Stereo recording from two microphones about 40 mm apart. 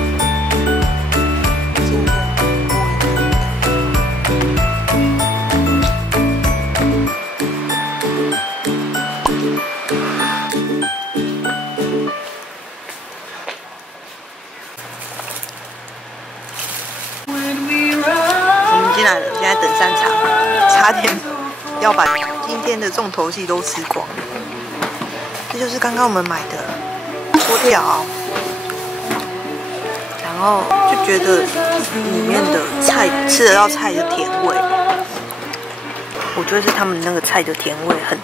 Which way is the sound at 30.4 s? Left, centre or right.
Centre.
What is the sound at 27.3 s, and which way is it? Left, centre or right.
Music, centre.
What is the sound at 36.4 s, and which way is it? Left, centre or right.
Speech, left.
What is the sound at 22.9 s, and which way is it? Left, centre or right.
Speech, right.